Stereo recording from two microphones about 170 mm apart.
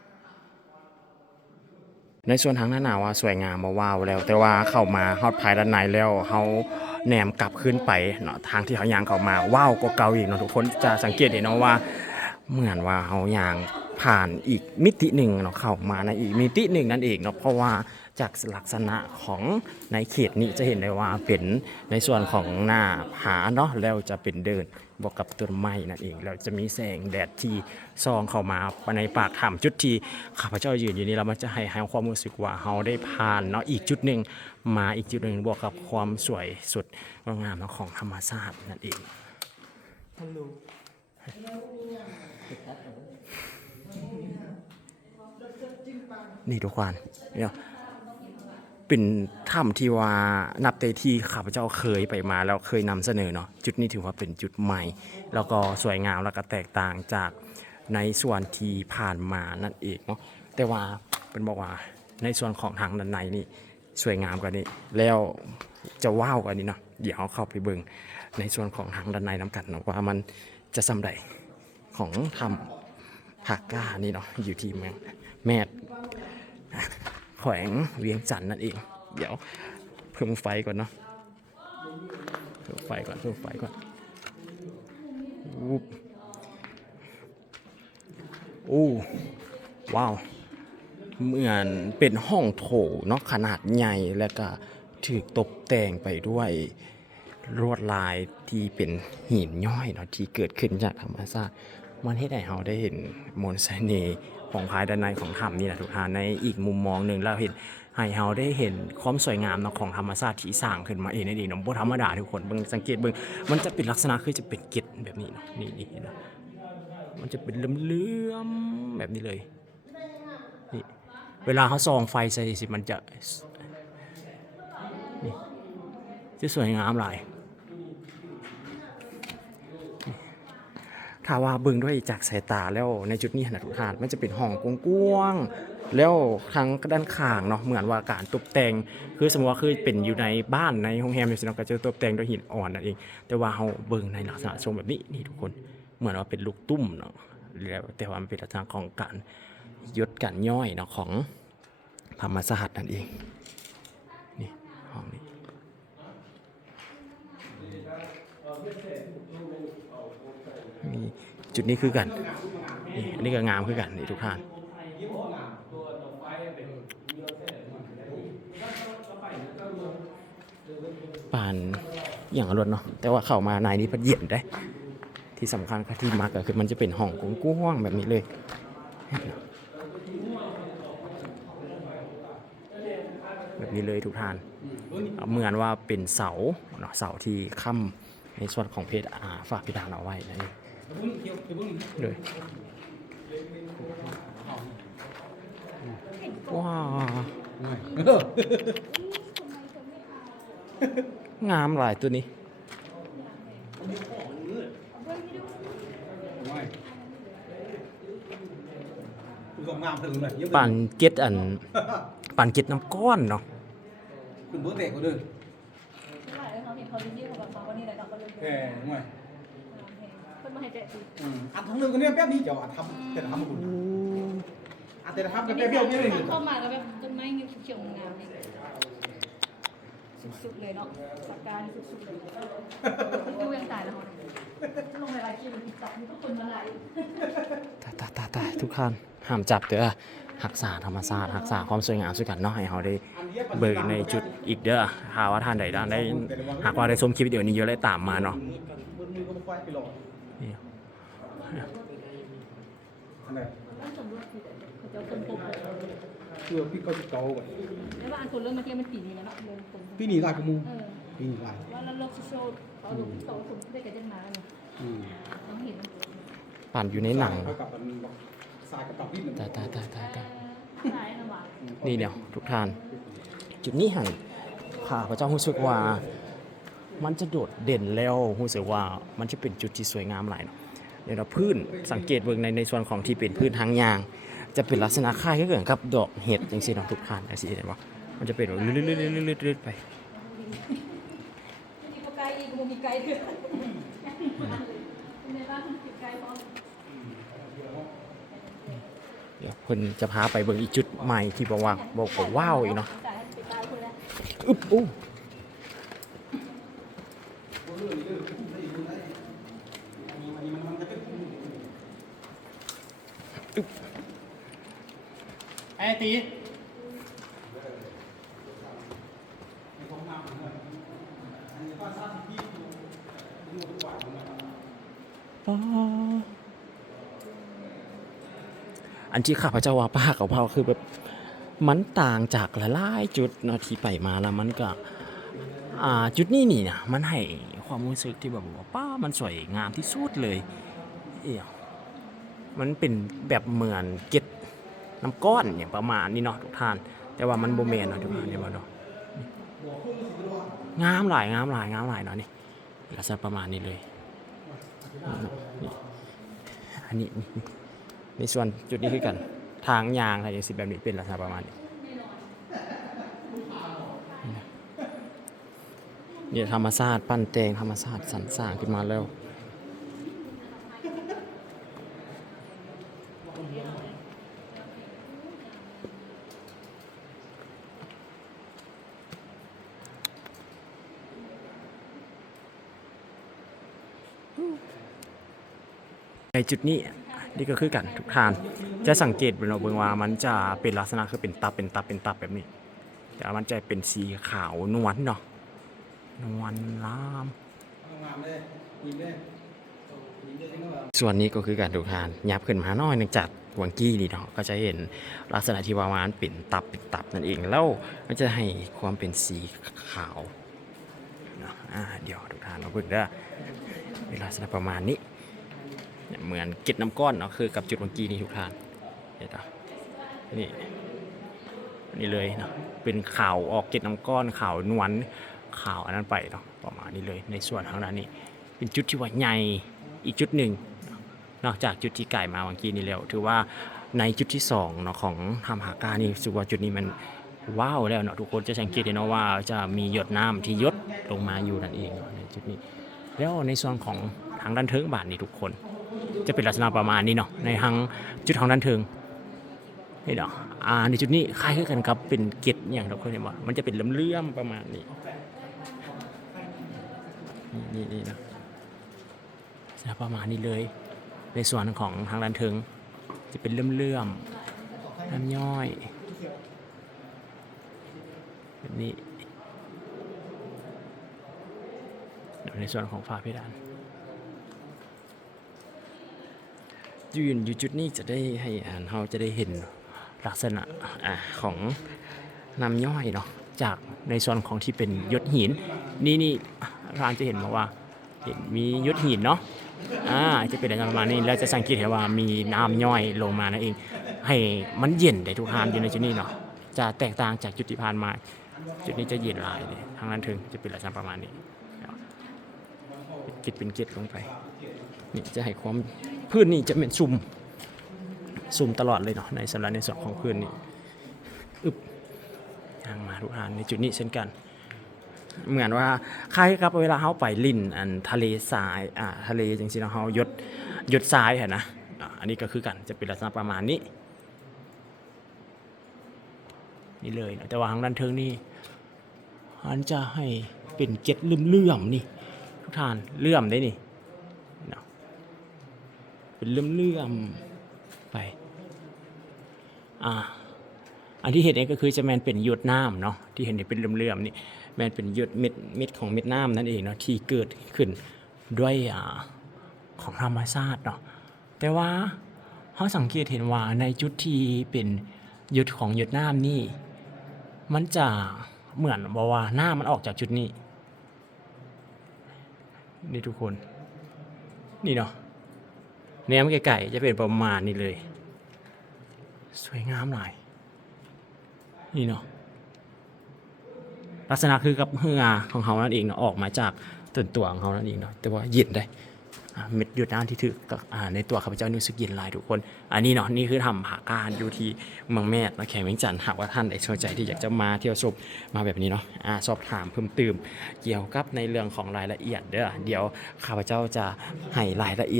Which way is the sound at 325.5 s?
55° right (ahead or behind).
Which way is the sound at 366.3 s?
25° right (ahead or behind).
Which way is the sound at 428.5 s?
5° right (ahead or behind).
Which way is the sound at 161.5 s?
15° right (ahead or behind).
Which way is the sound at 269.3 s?
5° right (ahead or behind).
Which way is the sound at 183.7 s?
15° right (ahead or behind).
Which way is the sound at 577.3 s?
25° left (ahead or behind).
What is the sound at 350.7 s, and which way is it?
Speech, 5° right (ahead or behind).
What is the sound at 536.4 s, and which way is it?
Speech, 30° right (ahead or behind).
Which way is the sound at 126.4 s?
10° right (ahead or behind).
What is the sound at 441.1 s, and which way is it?
A man's voice, 10° left (ahead or behind).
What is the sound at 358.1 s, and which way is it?
Speech, 20° right (ahead or behind).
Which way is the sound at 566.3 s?
25° right (ahead or behind).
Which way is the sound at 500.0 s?
10° right (ahead or behind).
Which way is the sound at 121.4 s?
15° right (ahead or behind).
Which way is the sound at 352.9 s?
30° right (ahead or behind).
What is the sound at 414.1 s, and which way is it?
Speech, 10° right (ahead or behind).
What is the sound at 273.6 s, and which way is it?
Speech, 30° right (ahead or behind).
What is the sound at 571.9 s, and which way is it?
A man's voice, 35° right (ahead or behind).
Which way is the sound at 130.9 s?
15° right (ahead or behind).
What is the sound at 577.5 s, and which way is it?
Speech, 35° left (ahead or behind).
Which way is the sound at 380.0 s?
15° right (ahead or behind).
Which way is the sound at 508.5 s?
25° right (ahead or behind).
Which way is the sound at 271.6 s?
5° right (ahead or behind).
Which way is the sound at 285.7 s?
25° right (ahead or behind).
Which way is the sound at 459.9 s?
25° right (ahead or behind).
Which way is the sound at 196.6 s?
10° right (ahead or behind).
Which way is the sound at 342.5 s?
15° right (ahead or behind).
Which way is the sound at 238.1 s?
15° right (ahead or behind).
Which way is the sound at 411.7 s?
15° right (ahead or behind).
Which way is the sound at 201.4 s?
10° right (ahead or behind).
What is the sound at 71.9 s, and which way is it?
A man's voice, 20° right (ahead or behind).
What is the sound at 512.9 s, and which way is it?
Speech, 5° right (ahead or behind).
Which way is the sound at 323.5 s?
75° right (ahead or behind).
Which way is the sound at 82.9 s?
5° left (ahead or behind).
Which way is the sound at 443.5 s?
Centre (ahead or behind).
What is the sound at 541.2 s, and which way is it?
Speech, 35° right (ahead or behind).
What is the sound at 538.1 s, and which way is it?
Speech, 35° right (ahead or behind).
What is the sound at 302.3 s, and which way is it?
Speech, 10° right (ahead or behind).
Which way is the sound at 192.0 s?
5° right (ahead or behind).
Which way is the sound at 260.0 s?
75° left (ahead or behind).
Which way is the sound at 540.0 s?
35° right (ahead or behind).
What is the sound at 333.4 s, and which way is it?
Speech, 35° right (ahead or behind).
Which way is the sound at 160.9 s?
10° right (ahead or behind).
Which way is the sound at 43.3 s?
10° right (ahead or behind).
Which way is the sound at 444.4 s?
10° right (ahead or behind).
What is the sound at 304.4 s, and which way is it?
Speech, 40° right (ahead or behind).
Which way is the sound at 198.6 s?
5° right (ahead or behind).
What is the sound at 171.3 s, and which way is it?
Music, 35° right (ahead or behind).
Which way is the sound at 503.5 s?
20° right (ahead or behind).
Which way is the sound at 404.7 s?
5° right (ahead or behind).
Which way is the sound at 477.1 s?
10° right (ahead or behind).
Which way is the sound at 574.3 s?
15° right (ahead or behind).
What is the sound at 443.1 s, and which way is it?
A man's voice, 10° left (ahead or behind).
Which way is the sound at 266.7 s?
20° right (ahead or behind).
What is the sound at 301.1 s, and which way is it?
Speech, 20° right (ahead or behind).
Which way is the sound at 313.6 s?
5° right (ahead or behind).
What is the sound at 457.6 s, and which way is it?
Music, 10° right (ahead or behind).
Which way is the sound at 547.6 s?
35° right (ahead or behind).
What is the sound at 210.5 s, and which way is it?
A man's voice, 25° right (ahead or behind).